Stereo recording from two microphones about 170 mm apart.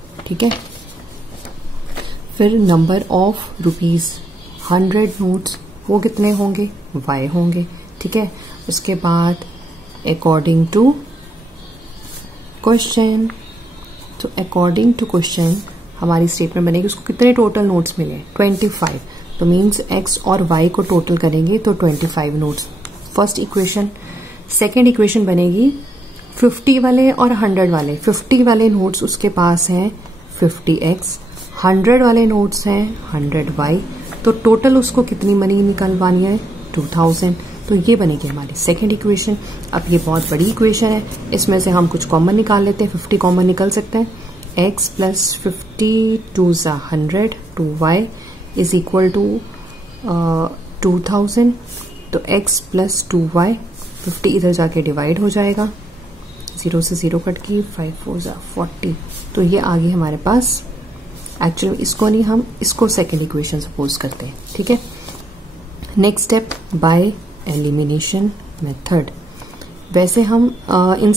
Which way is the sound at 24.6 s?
15° right (ahead or behind).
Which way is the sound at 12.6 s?
25° right (ahead or behind).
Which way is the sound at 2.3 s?
30° right (ahead or behind).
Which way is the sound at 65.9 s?
20° right (ahead or behind).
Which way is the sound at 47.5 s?
20° right (ahead or behind).